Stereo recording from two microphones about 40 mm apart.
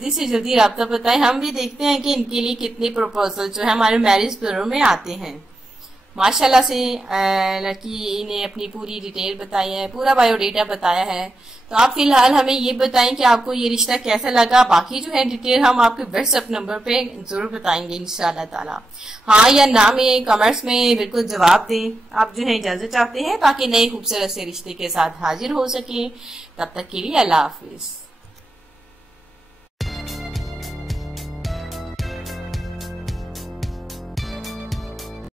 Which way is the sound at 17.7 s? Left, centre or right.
Centre.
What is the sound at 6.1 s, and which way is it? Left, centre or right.
A woman's voice, centre.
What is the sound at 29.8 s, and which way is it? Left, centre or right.
Music, centre.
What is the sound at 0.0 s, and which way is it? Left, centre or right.
A woman's voice, centre.